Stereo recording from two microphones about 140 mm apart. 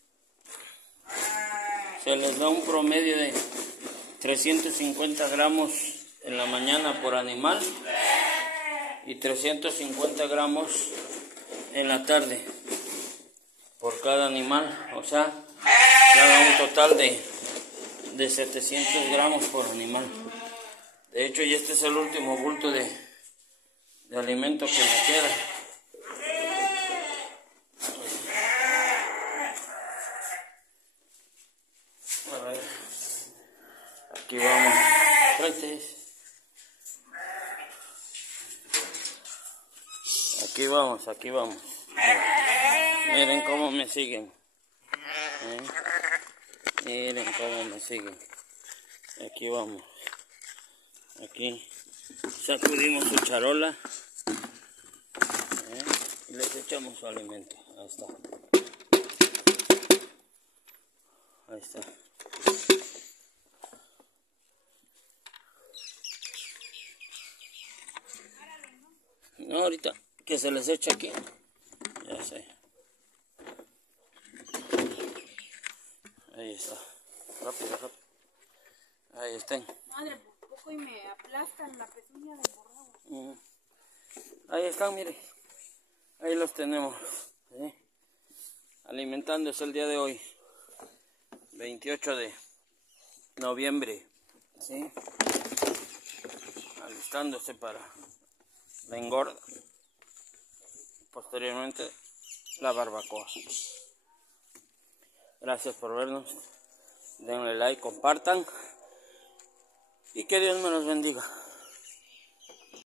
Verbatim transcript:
Se les da un promedio de trescientos cincuenta gramos en la mañana por animal y trescientos cincuenta gramos en la tarde por cada animal, o sea, cada un total de, de setecientos gramos por animal. De hecho, y este es el último bulto de, de alimento que me queda. A ver, aquí vamos. Aquí vamos, aquí vamos. Miren cómo me siguen. ¿Eh? Miren cómo me siguen. Aquí vamos. Aquí sacudimos su charola. ¿Eh? Y les echamos su alimento. Ahí está. Ahí está. No, ahorita que se les echa aquí. Ya sé. Ahí está. Rápido, rápido. Ahí están. Madre, por poco y me aplastan la pezuña del borrado. Mm. Ahí están, mire. Ahí los tenemos. ¿Sí? Alimentándose el día de hoy. veintiocho de noviembre. ¿Sí? Alistándose para la engorda. Posteriormente la barbacoa. Gracias por vernos. Denle like, compartan y que Dios me los bendiga.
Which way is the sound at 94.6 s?
20° right (ahead or behind).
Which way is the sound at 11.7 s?
90° right.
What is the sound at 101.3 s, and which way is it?
Speech, 10° right (ahead or behind).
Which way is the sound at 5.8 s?
60° right (ahead or behind).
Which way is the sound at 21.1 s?
60° right (ahead or behind).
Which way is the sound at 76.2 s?
25° right (ahead or behind).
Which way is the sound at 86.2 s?
15° right (ahead or behind).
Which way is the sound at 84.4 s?
10° right (ahead or behind).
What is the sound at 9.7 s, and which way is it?
A man's voice, centre (ahead or behind).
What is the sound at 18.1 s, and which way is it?
Speech, 80° right.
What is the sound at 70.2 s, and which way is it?
Speech, 90° right.